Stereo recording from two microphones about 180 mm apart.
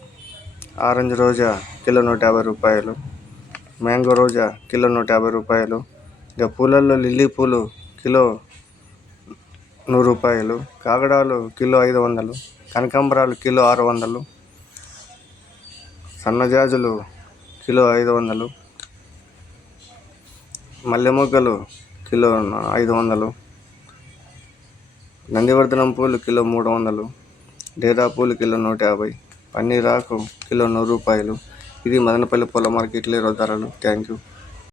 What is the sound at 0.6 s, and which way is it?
Speech, 15° left (ahead or behind).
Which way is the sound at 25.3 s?
15° left (ahead or behind).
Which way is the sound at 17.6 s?
15° left (ahead or behind).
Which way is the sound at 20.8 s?
15° left (ahead or behind).